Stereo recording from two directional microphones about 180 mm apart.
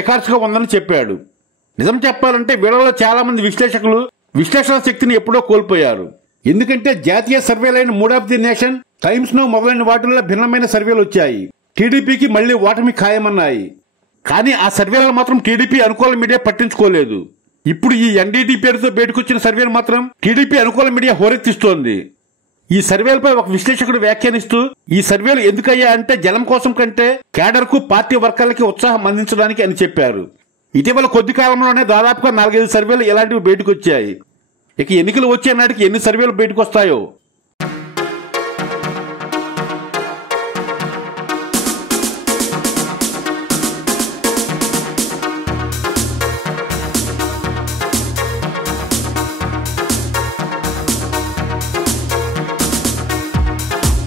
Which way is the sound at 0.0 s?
35° right (ahead or behind).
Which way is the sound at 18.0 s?
40° right (ahead or behind).